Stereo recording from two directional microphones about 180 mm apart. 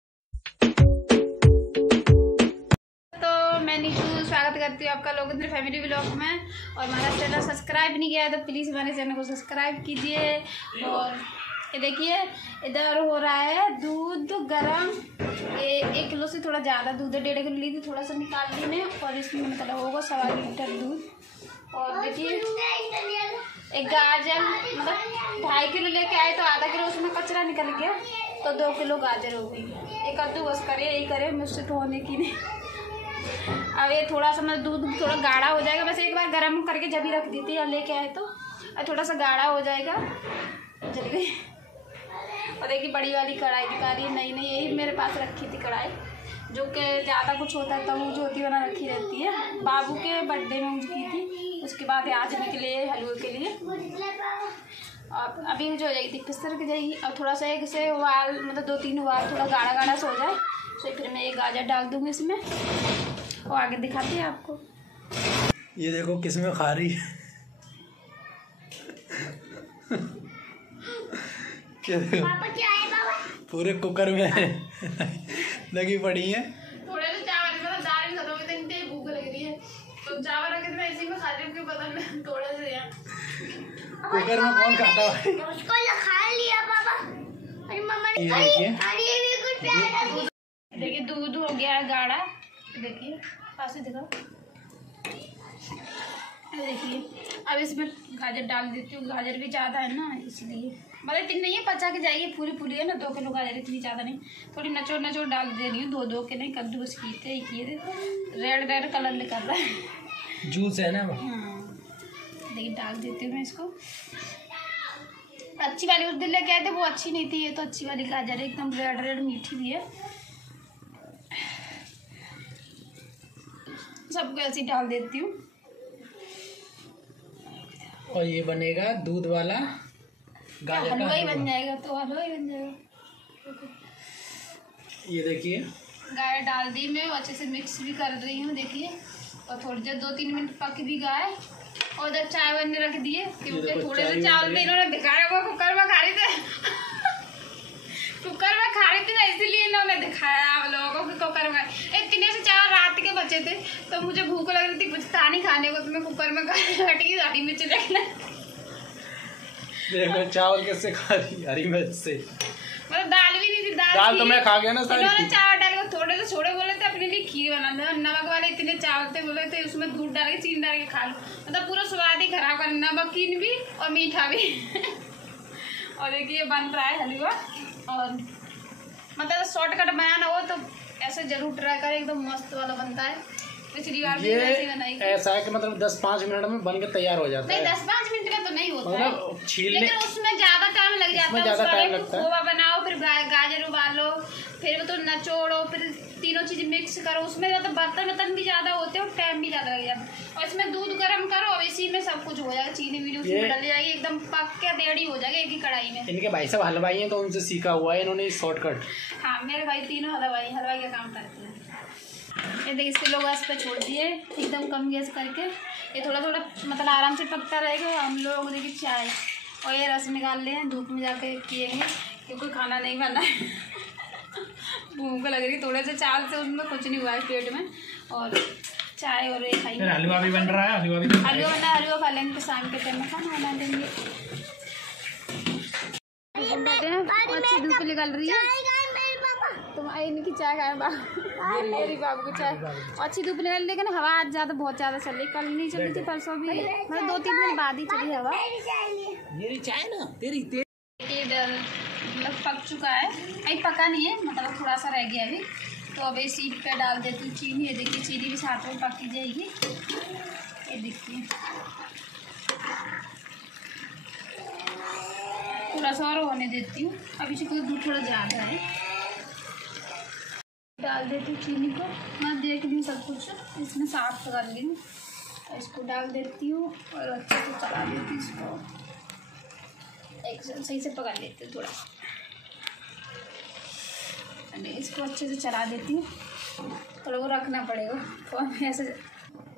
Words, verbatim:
स्वागत करती हूँ आपका लोगों फैमिली व्लॉग में। और हमारा चैनल सब्सक्राइब नहीं किया है तो प्लीज़ हमारे चैनल को सब्सक्राइब कीजिए। और ये देखिए इधर हो रहा है दूध गरम। ये एक किलो से थोड़ा ज़्यादा दूध है, डेढ़ किलो ली थी, थोड़ा सा निकाल ली ने और इसमें मतलब होगा सवा लीटर दूध। और देखिए एक गाजर मतलब ढाई किलो लेके आए तो आधा किलो उसमें कचरा निकल गया तो दो किलो गाजर हो गई। एक कद्दू बस करे यही करे मुझसे तो होने की नहीं। अब ये थोड़ा सा मतलब दूध थोड़ा गाढ़ा हो जाएगा, बस एक बार गर्म करके जब ही रख दी थी और लेके आए तो और थोड़ा सा गाढ़ा हो जाएगा जल्दी। और देखिए बड़ी वाली कढ़ाई दिखा रही है, नई नई यही मेरे पास रखी थी कढ़ाई, जो कि ज़्यादा कुछ होता है तो वो जो होती बना रखी रहती है। बाबू के बर्थडे में यूज की थी, उसके बाद आज निकले हलवे के लिए। और अभी जो हो जाएगी फिसर के जाएगी और थोड़ा सा एक से उबाल मतलब दो तीन उबाल थोड़ा गाढ़ा गाढ़ा सा हो जाए तो फिर मैं एक गाजर डाल दूँगी इसमें और आगे दिखाती है आपको। ये देखो किसमें खा रही है। पापा क्या है पापा? पूरे कुकर में है लगी पड़ी है। थोड़े तो चावल मतलब दाल खत्म हो गई तो भूख लग रही है तो चावल रख के मैं इसी में खा रही हूँ क्योंकि पता नहीं थोड़ा सा यार कुकर में कौन खाता है। उसको खा लिया पापा। अरे मम्मा ने देखिए देखिए दूध हो गया है गाढ़ा, देखिए पास से दिखाओ। देखिए अब इसमें गाजर डाल देती हूँ, गाजर भी ज़्यादा है ना इसलिए मतलब इतनी नहीं है, पचा के जाएगी पूरी पूरी है ना, दो किलो गाजर इतनी ज़्यादा नहीं, थोड़ी नचोड़ नचोड़ डाल दे रही हूँ, दो दो के नहीं कद्दू बस किए थे किए थे रेड रेड कलर निकल रहा है जूस है ना। हाँ देखिए डाल देती हूँ मैं इसको। अच्छी वाली उस दिन लेके आए थे वो अच्छी नहीं थी, ये तो अच्छी वाली गाजर है एकदम रेड रेड मीठी भी है। सबको ऐसे डाल देती हूँ और ये बनेगा दूध वाला गाजर का हलवा ही बन जाएगा तो हलवा ही बन जाएगा। ये देखिए गाय डाल दी मैं अच्छे से मिक्स भी कर रही हूँ देखिए। और थोड़ी देर दो तीन मिनट पक भी गए और उधर चाय बनने रख दिए क्योंकि थोड़े से चावल में इन्होंने दिखाया हुआ कुकर में खा रही थे कुकर में खा रही थी ना इसीलिए इन्होंने दिखाया आप लोगों को कि कुकर में इतने से चावल रात के बचे थे तो मुझे भूख लग रही थी कुछ था नहीं खाने को तो मैं कुकर में हटी हरी मिर्च रखना। देखो चावल कैसे खा रही हरी मिर्च से, मतलब दाल भी नहीं थी, दाल, दाल तो मैं खा गया ना सारी। इन्होंने चावल डाल के थोड़े से छोड़े बोले थे अपने लिए खीर बना दो, नमक वाले इतने चावल थे बोले थे उसमें दूध डाल के चीनी डाल के खा लो, मतलब पूरा स्वाद ही खराब कर, नमकीन भी और मीठा भी। और देखिए बन रहा है हलवा और मतलब शॉर्टकट बनाना हो तो ऐसे जरूर ट्राई करें, एकदम मस्त वाला बनता है। पिछली बार भी ऐसे बनाई ऐसा है कि मतलब दस पाँच मिनट में बन के तैयार हो जाता है। नहीं दस पाँच मिनट में तो नहीं होता मतलब है छीलने, लेकिन उसमें ज़्यादा टाइम लग जाता है। ज़्यादा टाइम लगता है। खोवा बनाओ फिर गाजर उबालो फिर तो नचोड़ो फिर तीनों चीज़ें मिक्स करो, उसमें मतलब बर्तन वर्तन भी ज़्यादा होते हैं और टाइम भी ज़्यादा लग जाता है। और इसमें दूध गर्म करो और इसी में सब कुछ हो जाएगा, चीनी वीनी उसमें डाली जाएगी एकदम पक के रेडी हो जाएगा एक ही कढ़ाई में। इनके भाई साहब हलवाई हैं तो उनसे सीखा हुआ है इन्होंने शॉर्टकट। हाँ मेरे भाई तीनों हलवाई हलवाई का काम करते हैं। ये देखिए इसके लोग गैस पे छोड़ दिए एकदम कम गैस करके, ये थोड़ा थोड़ा मतलब आराम से पकता रहेगा। हम लोग देखिए चाय और ये रस निकाल ले हैं धूप में जाके पिएंगे क्योंकि खाना नहीं बना है भूख लग रही थोड़े से चावल से उसमें कुछ नहीं हुआ है पेट में। और चाय और ये खाएंगे। हलवा भी बन रहा है, हलवा भी हलवा बना हलवा खा लेंगे तो शाम के टाइम में खाना बना देंगे। अच्छी धूप निकल रही है तुम आई इनकी चाय खाए बाबू मेरी बाबू की चाय अच्छी धूप निकल, लेकिन हवा आज ज़्यादा बहुत ज़्यादा चल रही, कल नहीं चल रही थी परसों भी मतलब दो तीन दिन बाद ही चली हवा। मेरी चाय ना तेरी तेरी मतलब पक चुका है, अभी पका नहीं है मतलब थोड़ा सा रह गया अभी तो अभी सीट पे डाल देती हूँ चीनी। ये देखिए चीनी भी साथ में पकी जाएगी। ये देखिए थोड़ा सा और होने देती हूँ, अभी से कोई दूध थोड़ा ज़्यादा है डाल देती हूँ चीनी को। मैं देख लूँ सब कुछ इसमें साफ कर ली हूँ, इसको डाल देती हूँ और अच्छे से चला देती हूँ इसको, एक सही से पकड़ लेती हूँ थोड़ा इसको अच्छे से चला देती हूँ। थोड़ा वो रखना पड़ेगा फोन में ऐसे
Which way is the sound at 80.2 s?
Centre (ahead or behind).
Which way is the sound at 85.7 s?
25° right (ahead or behind).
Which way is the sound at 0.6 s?
Centre (ahead or behind).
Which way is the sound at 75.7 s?
Centre (ahead or behind).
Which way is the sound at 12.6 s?
10° left (ahead or behind).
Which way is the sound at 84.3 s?
Centre (ahead or behind).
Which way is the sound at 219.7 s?
20° left (ahead or behind).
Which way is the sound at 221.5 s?
Centre (ahead or behind).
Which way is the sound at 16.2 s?
15° left (ahead or behind).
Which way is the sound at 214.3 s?
20° left (ahead or behind).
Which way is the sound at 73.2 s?
Centre (ahead or behind).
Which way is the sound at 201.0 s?
50° right (ahead or behind).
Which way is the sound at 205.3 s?
Centre (ahead or behind).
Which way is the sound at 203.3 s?
10° left (ahead or behind).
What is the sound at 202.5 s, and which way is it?
A woman's voice, centre (ahead or behind).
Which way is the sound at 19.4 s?
Centre (ahead or behind).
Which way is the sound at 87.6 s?
25° right (ahead or behind).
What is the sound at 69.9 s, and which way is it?
Speech, 10° left (ahead or behind).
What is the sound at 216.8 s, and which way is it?
A woman's voice, 20° left (ahead or behind).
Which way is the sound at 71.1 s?
10° left (ahead or behind).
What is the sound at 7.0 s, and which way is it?
A woman's voice, centre (ahead or behind).